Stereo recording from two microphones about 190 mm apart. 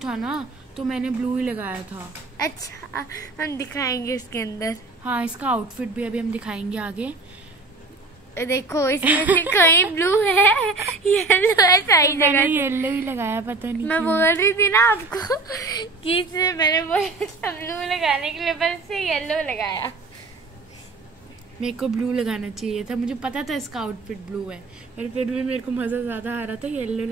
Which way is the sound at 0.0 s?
5° right (ahead or behind).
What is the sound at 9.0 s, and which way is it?
A woman's voice, 10° right (ahead or behind).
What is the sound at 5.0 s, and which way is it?
A woman's voice, 5° right (ahead or behind).